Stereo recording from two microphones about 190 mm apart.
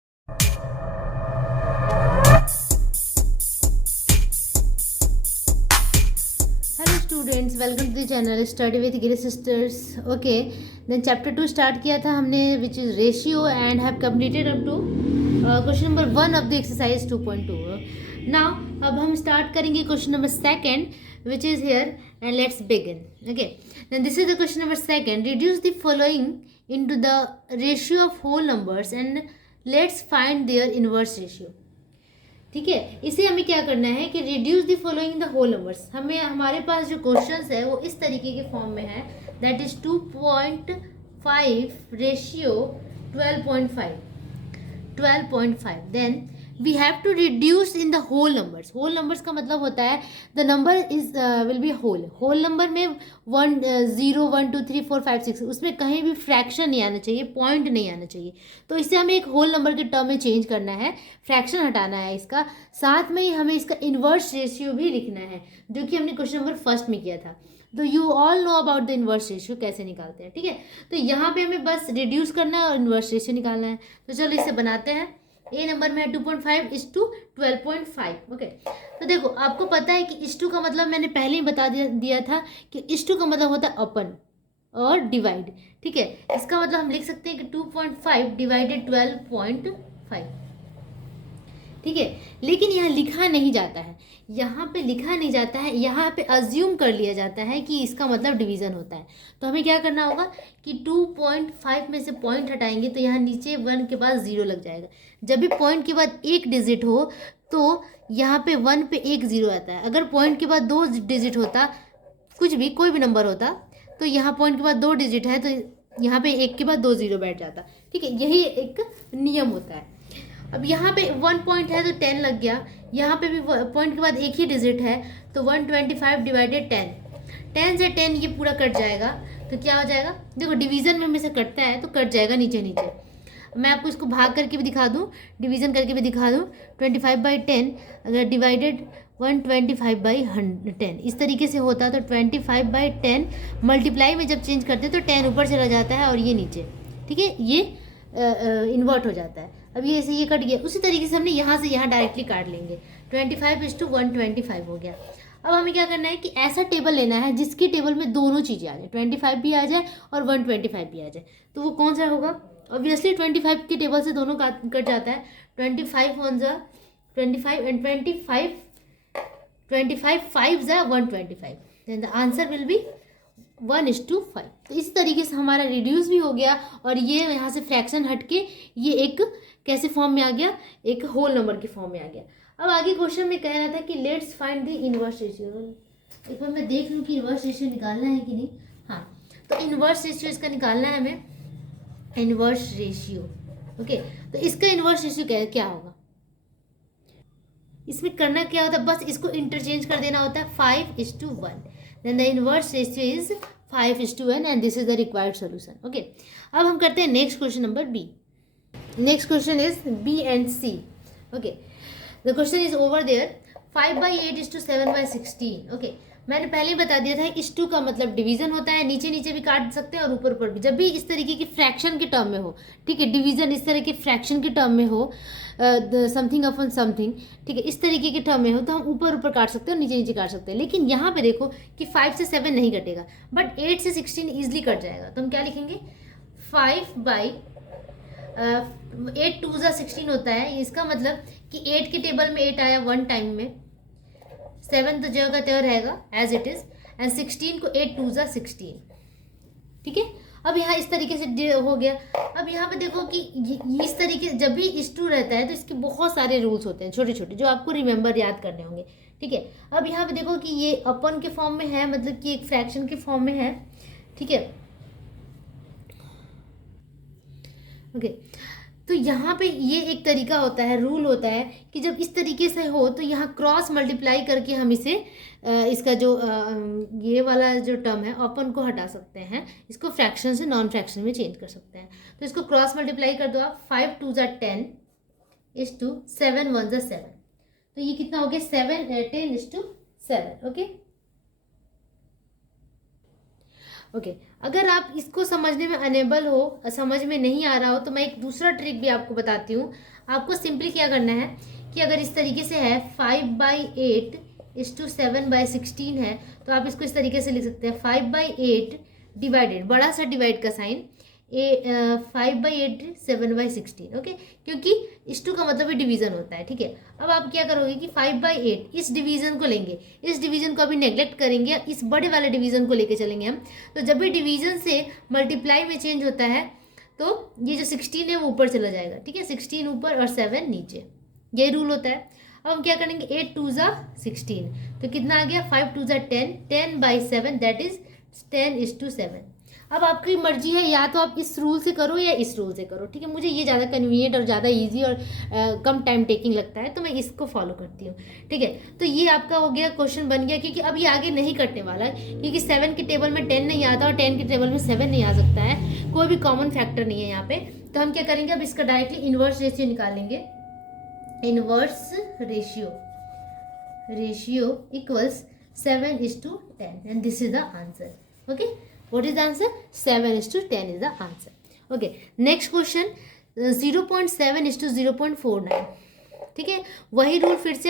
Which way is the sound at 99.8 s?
55° right (ahead or behind).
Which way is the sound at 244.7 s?
55° right (ahead or behind).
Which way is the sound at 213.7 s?
60° right (ahead or behind).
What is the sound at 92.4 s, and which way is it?
A woman's voice, 35° right (ahead or behind).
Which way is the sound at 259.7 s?
45° right (ahead or behind).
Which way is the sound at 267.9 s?
45° right (ahead or behind).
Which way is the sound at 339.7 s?
35° right (ahead or behind).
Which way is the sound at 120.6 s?
55° right (ahead or behind).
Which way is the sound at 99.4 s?
30° right (ahead or behind).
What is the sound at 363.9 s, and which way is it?
A woman's voice, 55° right (ahead or behind).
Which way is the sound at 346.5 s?
40° right (ahead or behind).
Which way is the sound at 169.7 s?
45° right (ahead or behind).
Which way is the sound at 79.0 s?
60° right (ahead or behind).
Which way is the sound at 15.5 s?
35° right (ahead or behind).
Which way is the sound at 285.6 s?
55° right (ahead or behind).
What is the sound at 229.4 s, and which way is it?
A woman's voice, 25° right (ahead or behind).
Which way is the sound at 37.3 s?
65° right (ahead or behind).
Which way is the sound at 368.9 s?
40° right (ahead or behind).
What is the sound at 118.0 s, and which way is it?
A child's voice, 15° right (ahead or behind).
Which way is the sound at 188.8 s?
60° right (ahead or behind).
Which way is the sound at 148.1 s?
20° right (ahead or behind).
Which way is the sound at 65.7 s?
20° right (ahead or behind).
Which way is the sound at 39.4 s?
60° right (ahead or behind).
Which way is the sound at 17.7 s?
40° right (ahead or behind).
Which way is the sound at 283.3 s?
55° right (ahead or behind).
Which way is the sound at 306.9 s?
50° right (ahead or behind).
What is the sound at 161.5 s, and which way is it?
A woman's voice, 40° right (ahead or behind).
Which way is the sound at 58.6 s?
30° right (ahead or behind).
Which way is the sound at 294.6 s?
40° right (ahead or behind).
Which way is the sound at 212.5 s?
30° right (ahead or behind).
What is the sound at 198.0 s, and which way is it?
A woman's voice, 35° right (ahead or behind).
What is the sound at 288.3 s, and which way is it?
A woman's voice, 50° right (ahead or behind).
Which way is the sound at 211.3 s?
20° right (ahead or behind).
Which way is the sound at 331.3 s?
45° right (ahead or behind).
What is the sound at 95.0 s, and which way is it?
A woman's voice, 35° right (ahead or behind).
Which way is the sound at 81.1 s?
35° right (ahead or behind).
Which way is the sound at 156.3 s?
25° right (ahead or behind).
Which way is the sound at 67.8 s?
20° right (ahead or behind).